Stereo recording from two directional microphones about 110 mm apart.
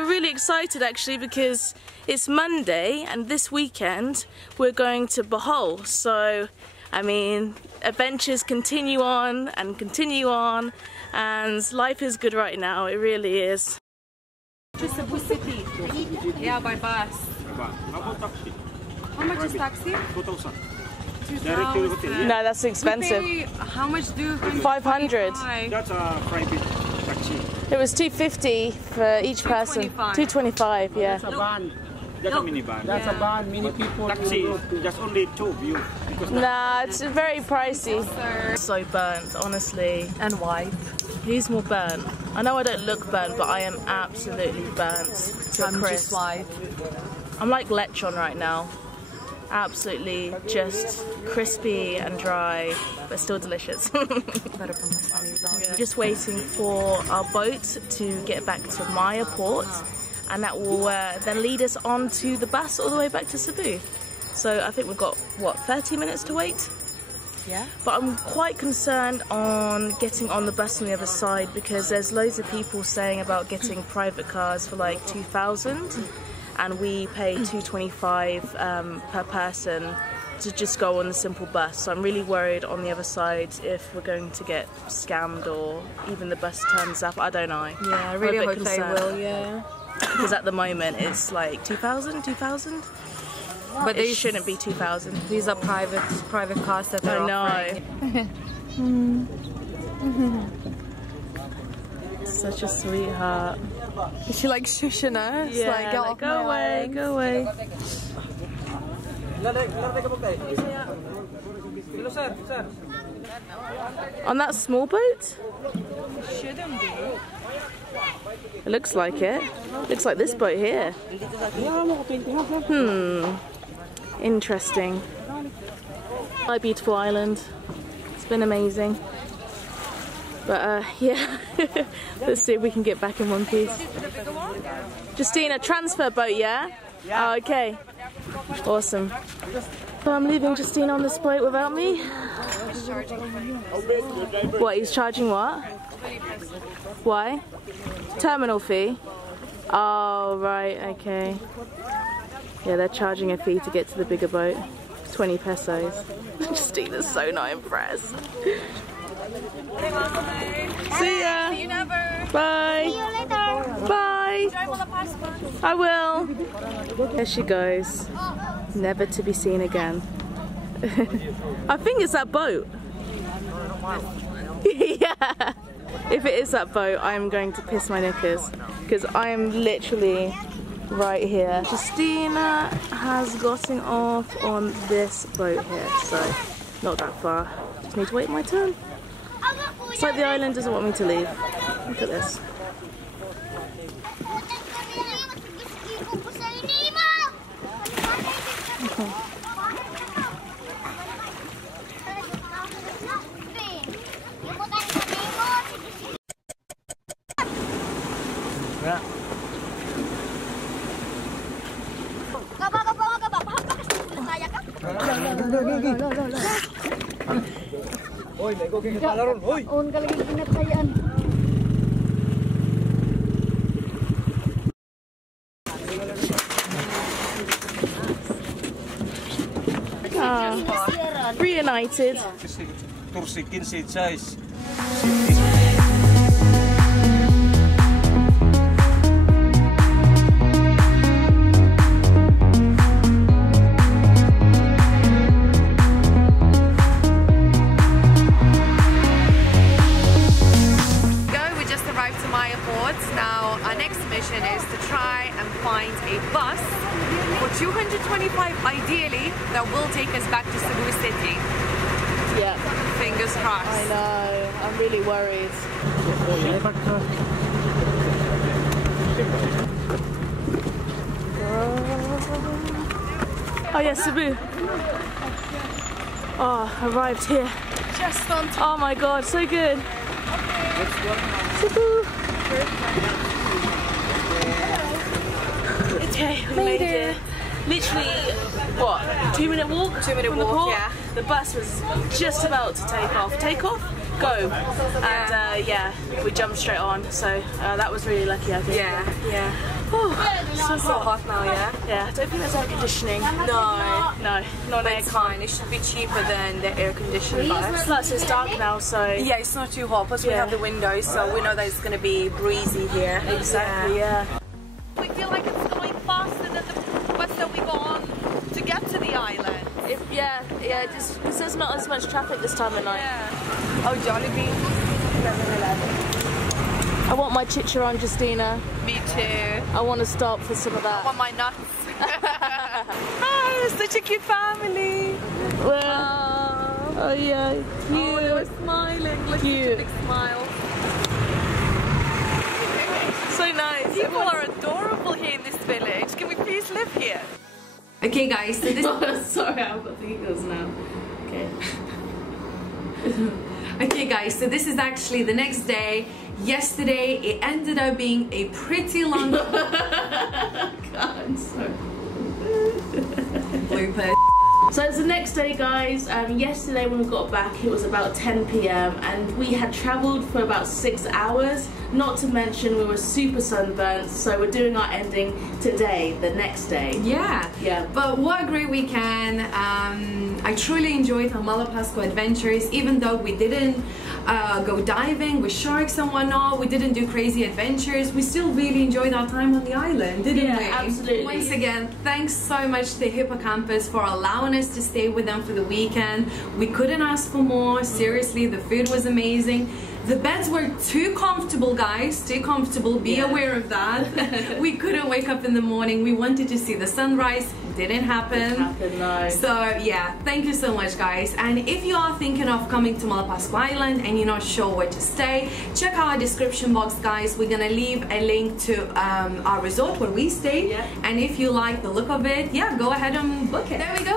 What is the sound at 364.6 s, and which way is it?
A woman's voice, 10° left (ahead or behind).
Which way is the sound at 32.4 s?
10° left (ahead or behind).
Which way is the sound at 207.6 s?
20° left (ahead or behind).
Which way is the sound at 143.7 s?
60° right (ahead or behind).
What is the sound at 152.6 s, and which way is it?
Speech, 25° right (ahead or behind).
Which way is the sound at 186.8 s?
15° right (ahead or behind).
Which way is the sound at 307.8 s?
Centre (ahead or behind).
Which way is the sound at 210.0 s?
20° left (ahead or behind).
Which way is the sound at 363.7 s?
Centre (ahead or behind).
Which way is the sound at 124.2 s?
5° right (ahead or behind).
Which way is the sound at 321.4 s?
25° left (ahead or behind).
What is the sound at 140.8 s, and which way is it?
A woman's voice, 35° right (ahead or behind).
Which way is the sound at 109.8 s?
40° right (ahead or behind).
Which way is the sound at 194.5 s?
5° right (ahead or behind).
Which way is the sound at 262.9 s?
5° left (ahead or behind).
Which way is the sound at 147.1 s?
15° right (ahead or behind).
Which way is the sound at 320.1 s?
15° left (ahead or behind).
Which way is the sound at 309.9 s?
5° right (ahead or behind).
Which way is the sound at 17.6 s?
10° left (ahead or behind).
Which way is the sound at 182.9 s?
15° right (ahead or behind).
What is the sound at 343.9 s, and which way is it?
Speech, 15° left (ahead or behind).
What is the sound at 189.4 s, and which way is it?
Chatter, 15° right (ahead or behind).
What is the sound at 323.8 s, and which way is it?
Speech, 10° left (ahead or behind).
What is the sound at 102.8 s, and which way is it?
Music, 20° left (ahead or behind).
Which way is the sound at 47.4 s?
10° left (ahead or behind).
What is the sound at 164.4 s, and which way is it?
Speech, 10° left (ahead or behind).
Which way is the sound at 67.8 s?
10° left (ahead or behind).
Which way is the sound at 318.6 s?
10° left (ahead or behind).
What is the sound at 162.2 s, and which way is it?
Boat, centre (ahead or behind).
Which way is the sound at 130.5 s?
5° right (ahead or behind).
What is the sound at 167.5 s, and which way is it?
Speech, 5° right (ahead or behind).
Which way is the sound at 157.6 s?
20° right (ahead or behind).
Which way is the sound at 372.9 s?
10° left (ahead or behind).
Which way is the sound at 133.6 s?
15° left (ahead or behind).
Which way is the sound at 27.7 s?
Centre (ahead or behind).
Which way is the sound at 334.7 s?
20° left (ahead or behind).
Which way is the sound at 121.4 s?
55° right (ahead or behind).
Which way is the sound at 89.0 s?
5° right (ahead or behind).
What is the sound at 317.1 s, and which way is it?
Boat, 10° left (ahead or behind).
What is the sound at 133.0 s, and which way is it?
Speech, 15° right (ahead or behind).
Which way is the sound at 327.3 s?
25° left (ahead or behind).